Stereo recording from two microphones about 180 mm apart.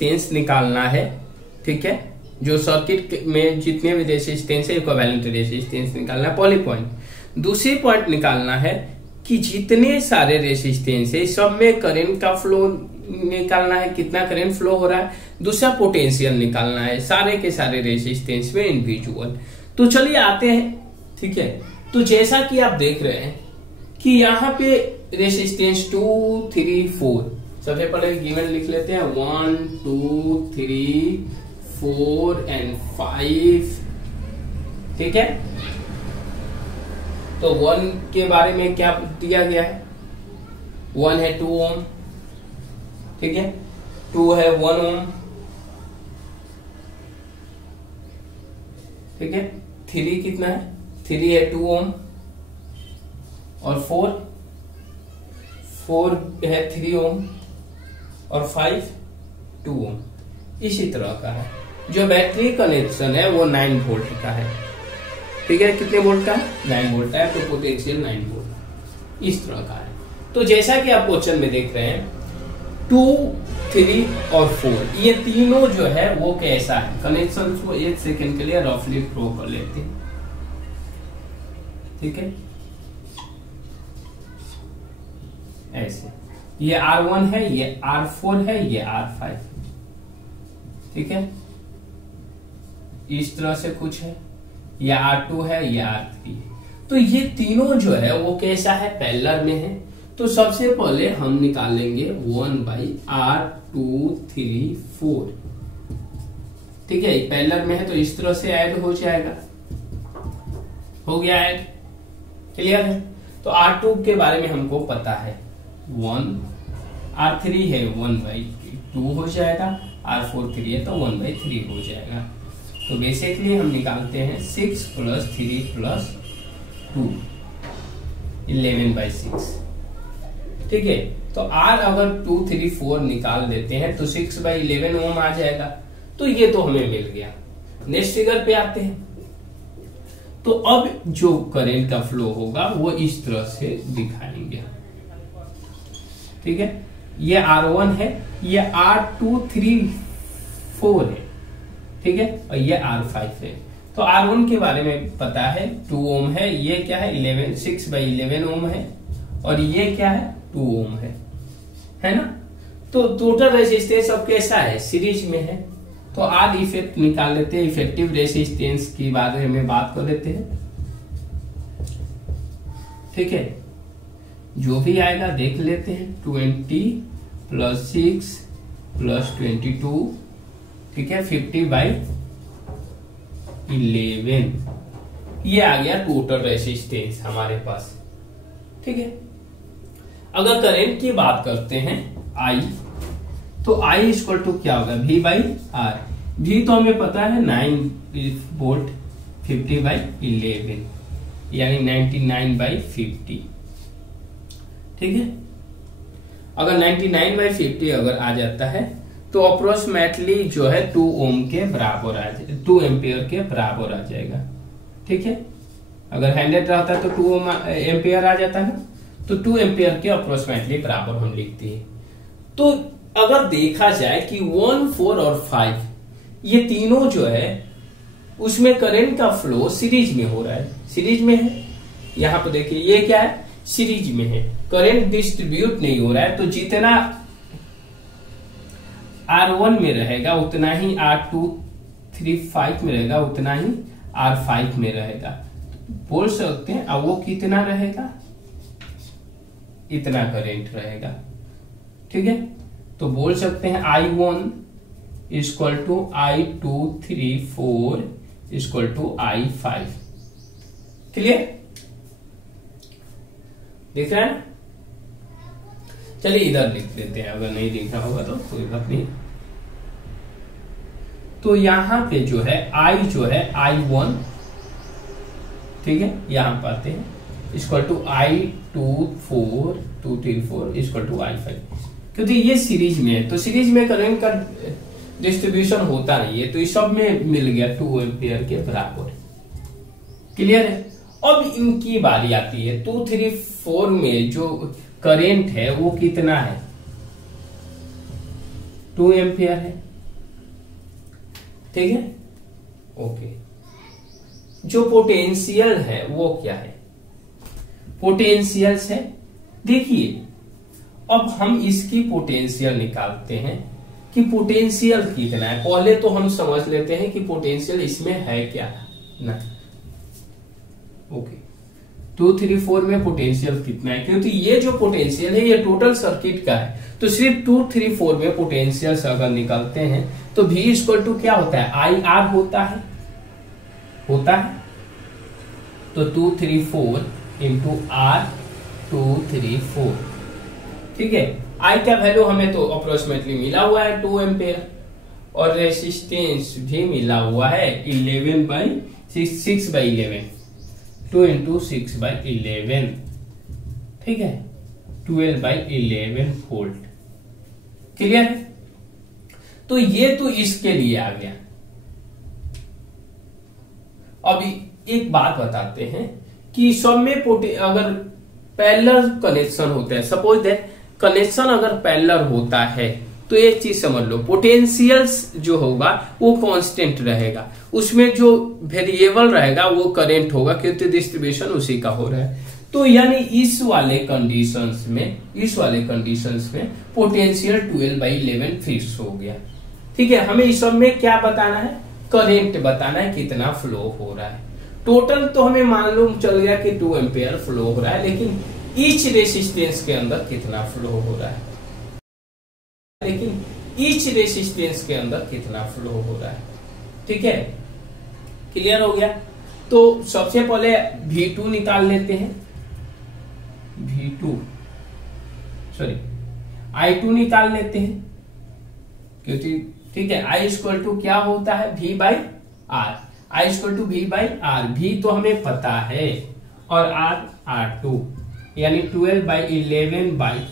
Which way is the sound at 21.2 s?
25° left (ahead or behind).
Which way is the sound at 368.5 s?
20° left (ahead or behind).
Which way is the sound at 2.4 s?
5° left (ahead or behind).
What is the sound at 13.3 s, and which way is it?
Speech, 10° left (ahead or behind).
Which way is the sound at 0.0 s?
5° left (ahead or behind).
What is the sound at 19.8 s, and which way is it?
Speech, 10° left (ahead or behind).